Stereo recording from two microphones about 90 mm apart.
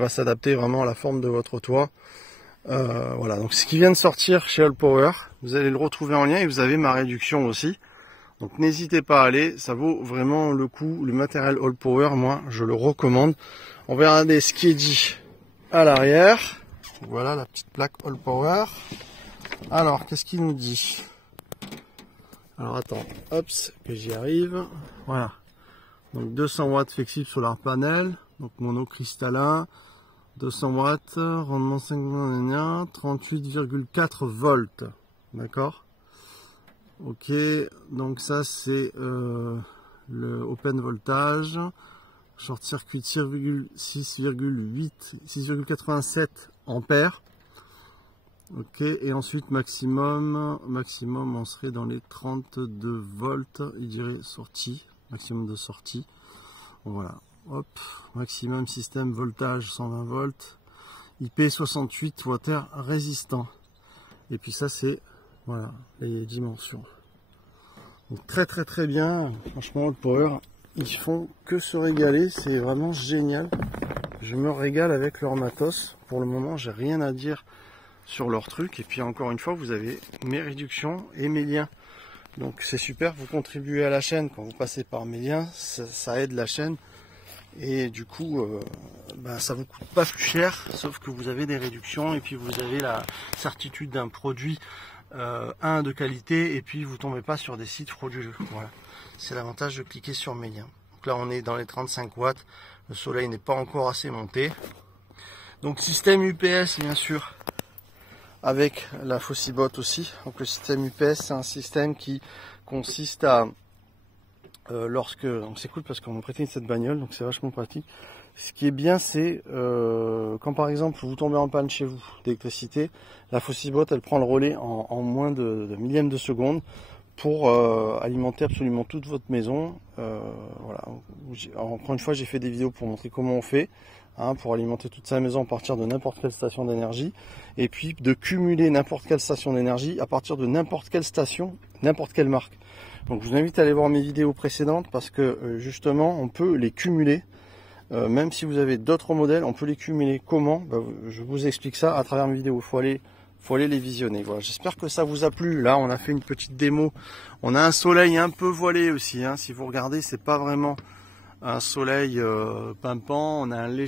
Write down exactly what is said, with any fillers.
va s'adapter vraiment à la forme de votre toit. Euh, voilà, donc ce qui vient de sortir chez Allpower, vous allez le retrouver en lien et vous avez ma réduction aussi. Donc n'hésitez pas à aller, ça vaut vraiment le coup. Le matériel Allpower, moi je le recommande. On va regarder ce qui est dit à l'arrière. Voilà la petite plaque Allpower. Alors qu'est-ce qu'il nous dit? Alors attends, hop, que j'y arrive. Voilà. Donc deux cents watts flexible solar panel, donc monocristallin, deux cents watts, rendement cinq, trente-huit virgule quatre volts. D'accord. Ok, donc ça c'est euh, le open voltage, short circuit six virgule huit, six virgule quatre-vingt-sept ampères. Ok, et ensuite maximum, maximum on serait dans les trente-deux volts, il dirait sortie, maximum de sortie. Bon, voilà, hop, maximum système voltage cent vingt volts, I P soixante-huit, water résistant. Et puis ça c'est, voilà, les dimensions. Donc très très très bien, franchement Allpower, ils font que se régaler, c'est vraiment génial. Je me régale avec leur matos, pour le moment j'ai rien à dire sur leur truc, et puis encore une fois vous avez mes réductions et mes liens, donc c'est super, vous contribuez à la chaîne quand vous passez par mes liens, ça, ça aide la chaîne, et du coup euh, bah, ça vous coûte pas plus cher, sauf que vous avez des réductions, et puis vous avez la certitude d'un produit euh, un de qualité, et puis vous tombez pas sur des sites frauduleux. Voilà, c'est l'avantage de cliquer sur mes liens. Donc là on est dans les trente-cinq watts, le soleil n'est pas encore assez monté, donc système U P S bien sûr, avec la Fossibot aussi. Donc le système U P S, c'est un système qui consiste à euh, lorsque, donc c'est cool parce qu'on m'a prêté cette bagnole, donc c'est vachement pratique. Ce qui est bien, c'est euh, quand par exemple vous tombez en panne chez vous d'électricité, la Fossibot elle prend le relais en, en moins de, de millièmes de seconde pour euh, alimenter absolument toute votre maison. Euh, voilà. Encore une fois, j'ai fait des vidéos pour montrer comment on fait. Hein, pour alimenter toute sa maison à partir de n'importe quelle station d'énergie, et puis de cumuler n'importe quelle station d'énergie à partir de n'importe quelle station, n'importe quelle marque. Donc je vous invite à aller voir mes vidéos précédentes parce que euh, justement on peut les cumuler, euh, même si vous avez d'autres modèles, on peut les cumuler. Comment? Ben, je vous explique ça à travers mes vidéos, il faut aller, faut aller les visionner. Voilà, j'espère que ça vous a plu. Là on a fait une petite démo, on a un soleil un peu voilé aussi, hein. Si vous regardez, c'est pas vraiment un soleil euh, pimpant, on a un léger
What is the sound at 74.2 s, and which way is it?
Speech, 20° left (ahead or behind).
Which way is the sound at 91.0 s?
20° left (ahead or behind).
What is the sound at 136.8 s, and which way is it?
Speech, centre (ahead or behind).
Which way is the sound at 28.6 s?
85° left.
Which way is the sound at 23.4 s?
15° left (ahead or behind).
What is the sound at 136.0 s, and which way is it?
Speech, 20° right (ahead or behind).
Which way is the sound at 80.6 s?
15° right (ahead or behind).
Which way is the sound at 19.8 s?
35° left (ahead or behind).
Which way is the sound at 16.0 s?
15° right (ahead or behind).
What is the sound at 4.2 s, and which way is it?
Speech, 80° right.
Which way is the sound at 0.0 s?
10° right (ahead or behind).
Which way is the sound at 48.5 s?
50° left (ahead or behind).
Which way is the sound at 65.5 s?
55° left (ahead or behind).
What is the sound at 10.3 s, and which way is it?
Speech, 30° left (ahead or behind).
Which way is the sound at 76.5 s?
5° left (ahead or behind).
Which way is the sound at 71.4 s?
30° left (ahead or behind).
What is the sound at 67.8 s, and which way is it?
Speech, 40° left (ahead or behind).